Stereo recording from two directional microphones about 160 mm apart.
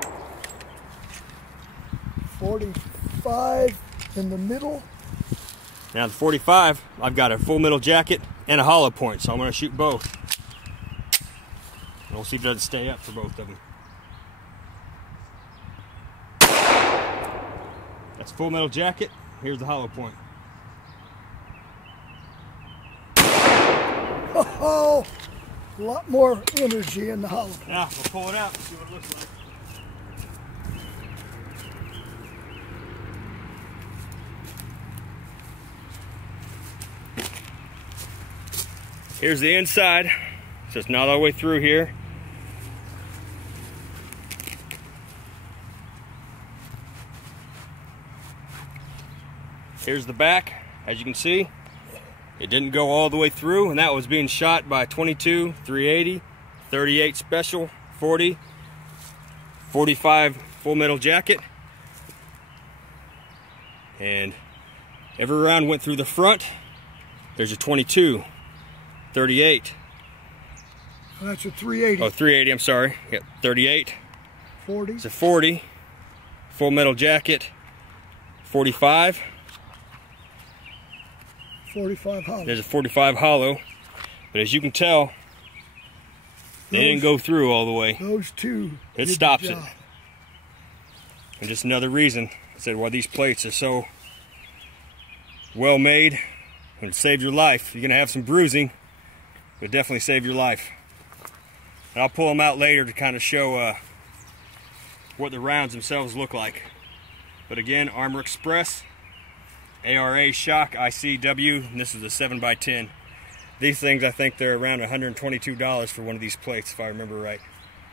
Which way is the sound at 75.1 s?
15° right (ahead or behind).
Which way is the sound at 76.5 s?
35° right (ahead or behind).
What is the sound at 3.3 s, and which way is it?
Speech, 15° right (ahead or behind).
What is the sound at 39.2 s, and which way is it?
Speech, 25° right (ahead or behind).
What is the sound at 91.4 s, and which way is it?
Speech, 55° right (ahead or behind).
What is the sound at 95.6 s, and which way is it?
Speech, 60° right (ahead or behind).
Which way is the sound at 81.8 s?
40° left (ahead or behind).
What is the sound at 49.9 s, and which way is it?
Speech, 35° right (ahead or behind).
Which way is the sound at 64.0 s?
55° right (ahead or behind).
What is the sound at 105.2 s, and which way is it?
Speech, 50° right (ahead or behind).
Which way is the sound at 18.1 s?
40° right (ahead or behind).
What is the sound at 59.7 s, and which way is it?
Speech, 25° right (ahead or behind).